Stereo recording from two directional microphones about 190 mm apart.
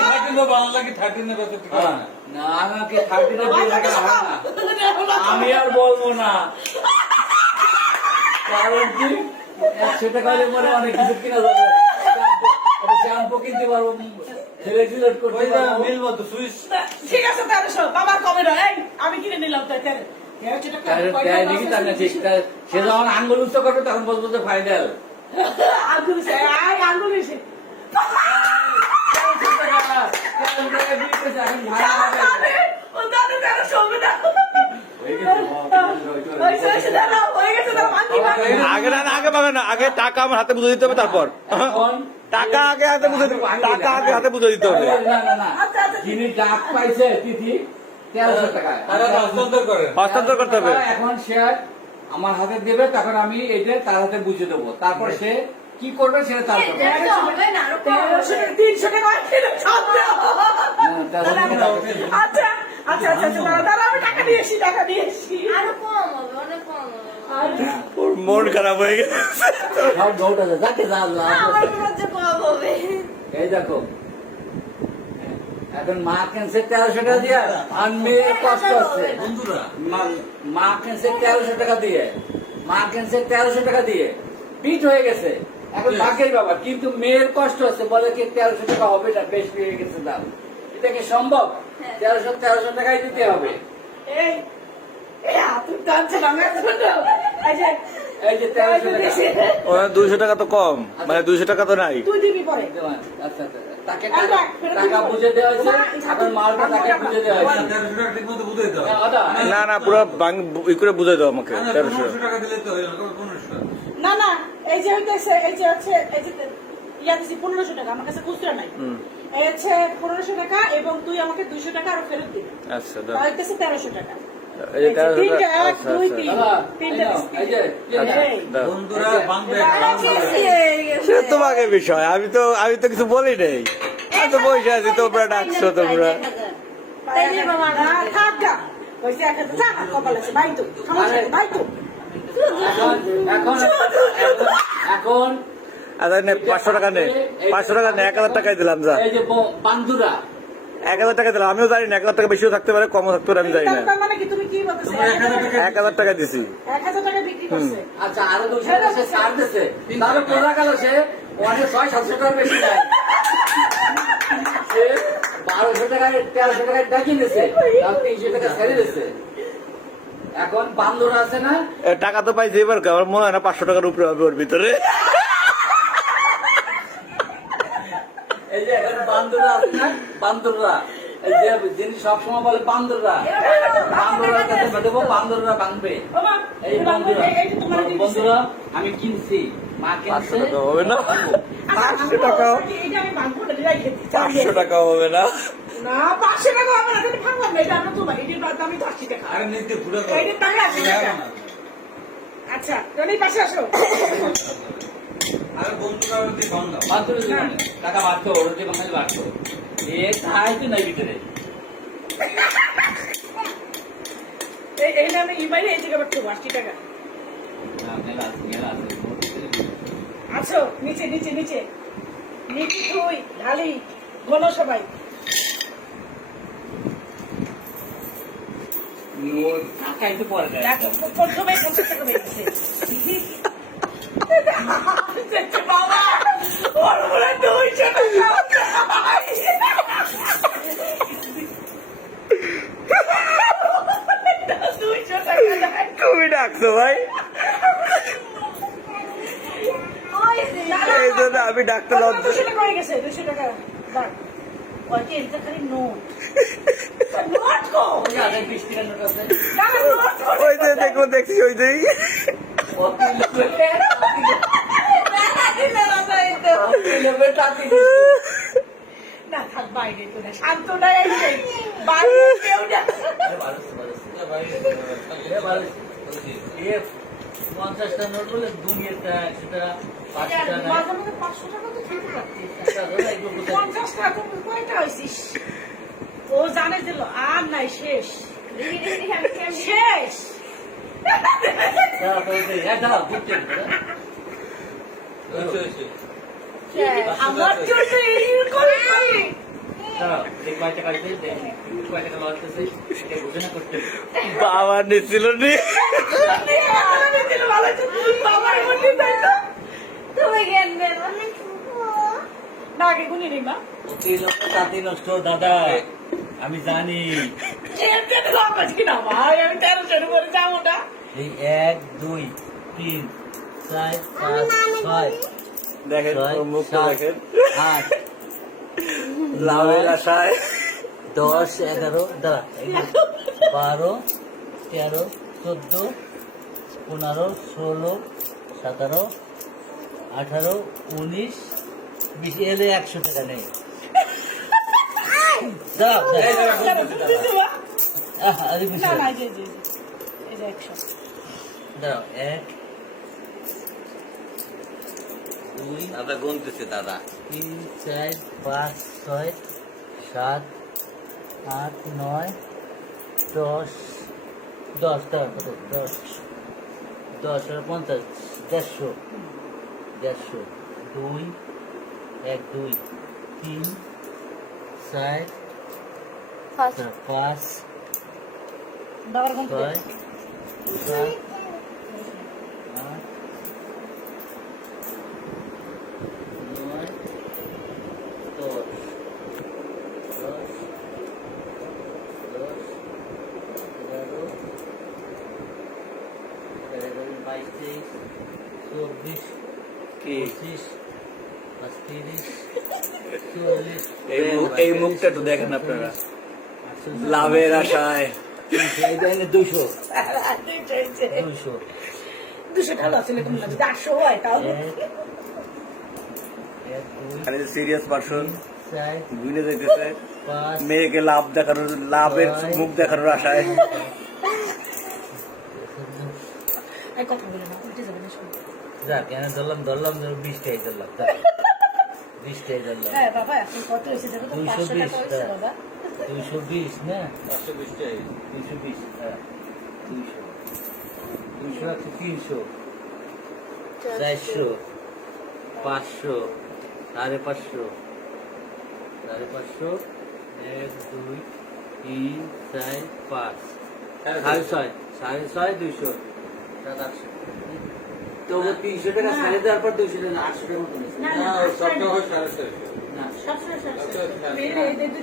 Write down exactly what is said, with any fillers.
আমি আর বলবো না, কারণ কি একশো টাকা পরে অনেক কিছু কিনা যাবে, শ্যাম্পু কিনতে পারবো, মিলবো তো সুইচ। ঠিক আছে তেরোশো বাবার কমে নয়, আমি কিনে নিলাম তো তেরো। সে যখন আঙ্গুল উচ্চ করবে তখন বলবো যে ফাইনাল আঙ্গুল আঙ্গুল এসে আগে পাবে না, আগে টাকা আমার হাতে বুঝে দিতে হবে, তারপর টাকা আগে হাতে বুঝে টাকা আগে হাতে বুঝে দিতে হবে। যিনি ডাক পাইছে তিথি তেরোশো টাকা হস্তান্তর করতে হবে। এখন সে আমার হাতে দেবে, তখন আমি এটা তার হাতে বুঝে দেবো, তারপর সে কি করবে সেটা তার তিনশো টাকা। আচ্ছা আচ্ছা আচ্ছা দাদা আমি টাকা দিয়েছি টাকা দিয়েছি আরো কম হবে, অনেক কম হবে। ওর মন খারাপ হয়ে গেছে, সব দৌড়া যা যাকে যা আমার মধ্যে কম হবে। এই দেখো এখন মা কেনছে তেরোশো টাকা দিয়ে, আর মেয়ের কষ্ট হচ্ছে বন্ধুরা। মা কেনছে তেরোশো টাকা দিয়ে, মা কেনছে তেরোশো টাকা দিয়ে পিট হয়ে গেছে, এখন বাকের বাবা, কিন্তু মেয়ের কষ্ট হচ্ছে, বলে কি তেরোশো টাকা হবে না, বেশি হয়ে গেছে দাম। এটা কি সম্ভব? তেরোশো তেরোশো টাকাই দিতে হবে। দুইশো টাকা তো কম, মানে দুইশো টাকা তো নাই। আচ্ছা তাকে টাকা বুঝে দেওয়া হয়েছে, এখন মালটা তাকে বুঝে দেওয়া হয়েছে। না না পুরো ই করে বুঝে দাও আমাকে। তেরোশো টাকা দিলে তো না না, এই যে হইতেছে এই যে হচ্ছে এই যে ইয়া দিছি পনেরোশো টাকা, আমার কাছে খুচরা নাই, এই হচ্ছে পনেরোশো টাকা এবং তুই আমাকে দুইশো টাকা আরো ফেরত দিবি। আচ্ছা হইতেছে তেরোশো টাকা। তোমাকে বিষয় আমি তো আমি তো কিছু বলি নাই, আমি তো বসে আছি, তোমরা ডাকছো তোমরা। এখন পাঁচশো টাকা নেই, পাঁচশো টাকা নেই, এক হাজার টাকাই দিলাম। যা এক হাজার টাকা দিলাম, আমিও জানি না, এক হাজার টাকা বেশিও থাকতে পারে কমও থাকতে পারে, আমি জানি না। এক হাজার টাকা দিছি। আচ্ছা আরো দুশো টাকা সে ছাড় দিচ্ছে, তাহলে বোঝা গেল সে অনেক ছয় সাতশো টাকার বেশি নেয়, সে বারোশো টাকায় তেরোশো টাকায় ডাকি দিচ্ছে, তিনশো টাকা ছেড়ে দিচ্ছে। এখন বান্দর আছে না, টাকা তো পাইছে, এবার আমার মনে হয় না পাঁচশো টাকার উপরে হবে ওর ভিতরে। এই যে এখন বান্দররা আছে না, বান্দররা যিনি সবসময় বলে বান্দররা, বান্দররা কাছে দেবো, বান্দররা ভাঙবে। এই বন্ধুরা বন্ধুরা আমি কিনছি, মা কিনছে, হবে না পাঁচশো টাকা, পাঁচশো টাকা হবে না, না পাঁচশো টাকা হবে না, ভাঙলাম এটা আমরা তো এটার দামই তো আশি টাকা। আরে নিতে পুরো এইটার দামই আশি টাকা। আচ্ছা তুমি পাশে আসো। আরে বন্ধুরা ওরতে ভাঙলো, বান্দররা দিবেন টাকা বাড়তো, ওরতে ভাঙলে বাড়তো, এ তাই তো নাই ভিতরে। এই এই নামে ইবাই এই জায়গা বাড়তো আশি টাকা। না মেলা মেলা আছো নিচে নিচে নিচে নিচে তুই ঢালি গোলো সবাই। টাকাই তো পড়ে যায়, প্রথমে পঞ্চাশ টাকা বেড়েছে বাবা, ওর বলে দুইশো টাকা। খুবই ডাকছো ভাই, এই জন্য আমি ডাকতে লজ্জা। ওই যে দেখো দেখছি ওই যে না থাক বাইরে তো না শান্ত না বাইরে কেউ না পঞ্চাশটা নোট বলে দুনিয়াটা একশোটা পাঁচটা পাঁচশো টাকা তো খেতে পারতিস পঞ্চাশ টাকা কয়টা হয়েছিস ও জানে দিল আর নাই শেষ শেষ আমার জন্য এরকম বাবা নিছিল দাদা আমি জানি আমি তেরোশো করে যাবো না এই এক দুই তিন চার পাঁচ ছয় দেখেন দেখেন আট লাভের আশায় দশ এগারো দাঁড়া বারো তেরো চোদ্দ পনেরো ষোলো সতেরো আঠারো উনিশ বিশ এলে একশো টাকা নেই দাঁড়াও এক দুই দাদা গুনতেছে দাদা তিন চার পাঁচ ছয় সাত আট নয় দশ দশ টাকা কত দশ দশ আর পঞ্চাশ দেড়শো দেড়শো দুই এক দুই তিন চার পাঁচ ছয় সাত আট চব্বিশ পঁচিশ তিরিশ চল্লিশ এই মুখটা একটু দেখেন আপনারা লাভের আশায় দুশো দুশো দুশো সিরিয়াস পার্সন বুঝে দেখতেছে মেয়েকে লাভ দেখানোর লাভের মুখ দেখানোর আশায় কথা বলে না উঠে যাবে না শুনতে যা কেন ধরলাম ধরলাম বিশটাই ধরলাম বিশটাই ধরলাম হ্যাঁ বাবা এখন কত হয়েছে দেখো তো পাঁচশো টাকা হয়েছে বাবা দুইশো বিশ না পাঁচশো বিশটাই দুইশো বিশ হ্যাঁ দুইশো দুইশো একশো তিনশো চারশো পাঁচশো সাড়ে পাঁচশো সাড়ে পাঁচশো এক দুই তিন চার পাঁচ সাড়ে ছয় সাড়ে ছয় দুইশো তবু তিনশো টাকা সাড়ে দেওয়ার পর দুইশো টাকা আটশো টাকা মতো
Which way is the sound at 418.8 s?
15° right (ahead or behind).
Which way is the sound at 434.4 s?
50° right (ahead or behind).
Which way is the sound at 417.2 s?
15° right (ahead or behind).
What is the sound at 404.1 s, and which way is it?
A man's voice, 5° right (ahead or behind).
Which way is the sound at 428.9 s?
55° right (ahead or behind).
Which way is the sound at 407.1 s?
Centre (ahead or behind).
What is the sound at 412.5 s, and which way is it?
A woman's voice, 60° right (ahead or behind).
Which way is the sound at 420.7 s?
10° right (ahead or behind).